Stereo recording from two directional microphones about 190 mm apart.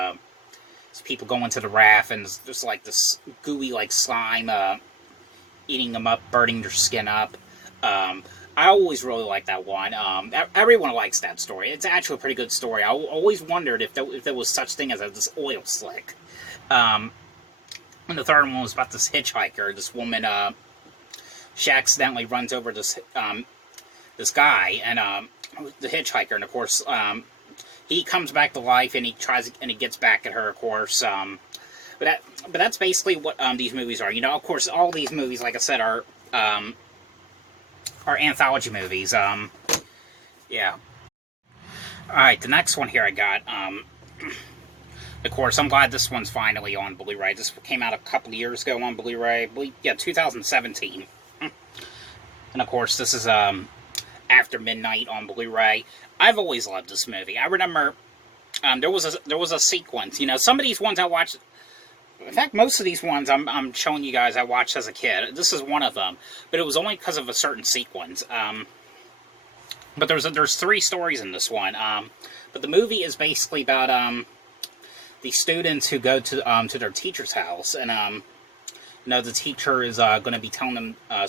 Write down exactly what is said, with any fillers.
uh, people go into the raft, and there's like this gooey like slime uh, eating them up, burning their skin up. Um, I always really like that one. Um, everyone likes that story. It's actually a pretty good story. I always wondered if there, if there was such thing as a, this oil slick. Um, and the third one was about this hitchhiker. This woman, uh, she accidentally runs over this um, this guy, and um, the hitchhiker, and of course, um, he comes back to life, and he tries, and he gets back at her, of course. Um, but that, but that's basically what um, these movies are. You know, of course, all these movies, like I said, are um, are anthology movies. Um, yeah. All right, the next one here I got. Um, of course, I'm glad this one's finally on Blu-ray. This came out a couple years ago on Blu-ray. Yeah, two thousand seventeen. And of course, this is um, After Midnight on Blu-ray. I've always loved this movie. I remember um, there was a there was a sequence. You know, some of these ones I watched. In fact, most of these ones I'm I'm showing you guys I watched as a kid. This is one of them, but it was only because of a certain sequence. Um, but there's a, there's three stories in this one. Um, but the movie is basically about um, the students who go to um, to their teacher's house, and um, you know, the teacher is uh, going to be telling them. Uh,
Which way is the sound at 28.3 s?
5° left (ahead or behind).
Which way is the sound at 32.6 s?
5° left (ahead or behind).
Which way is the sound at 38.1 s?
Centre (ahead or behind).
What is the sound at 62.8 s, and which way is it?
Speech, 10° left (ahead or behind).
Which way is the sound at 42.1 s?
10° left (ahead or behind).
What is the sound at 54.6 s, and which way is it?
Speech, 10° left (ahead or behind).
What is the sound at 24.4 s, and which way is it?
Speech, 5° left (ahead or behind).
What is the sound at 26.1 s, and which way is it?
Speech, 10° left (ahead or behind).